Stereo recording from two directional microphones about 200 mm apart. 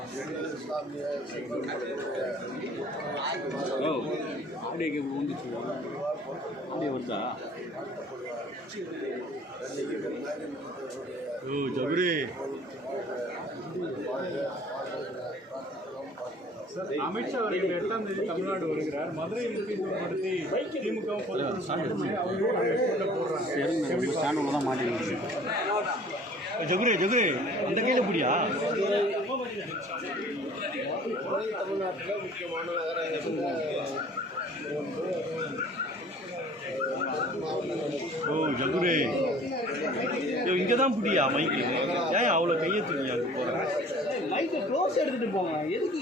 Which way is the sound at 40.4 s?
35° right (ahead or behind).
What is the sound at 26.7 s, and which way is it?
A man's voice, 40° right (ahead or behind).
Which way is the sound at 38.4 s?
40° right (ahead or behind).